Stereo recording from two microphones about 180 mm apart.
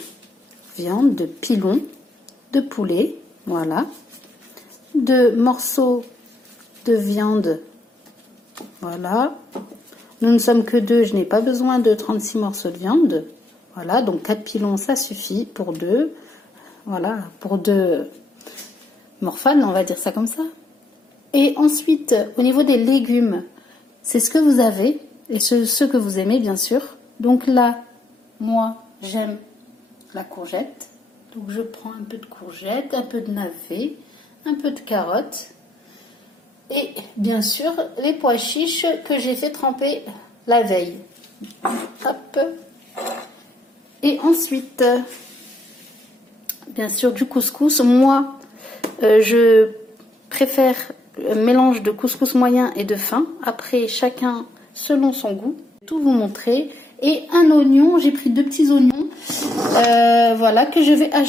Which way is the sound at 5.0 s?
15° left (ahead or behind).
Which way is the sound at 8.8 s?
20° left (ahead or behind).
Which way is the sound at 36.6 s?
20° left (ahead or behind).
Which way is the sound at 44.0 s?
15° left (ahead or behind).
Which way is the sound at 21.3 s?
25° left (ahead or behind).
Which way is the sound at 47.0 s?
Centre (ahead or behind).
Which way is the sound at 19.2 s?
20° left (ahead or behind).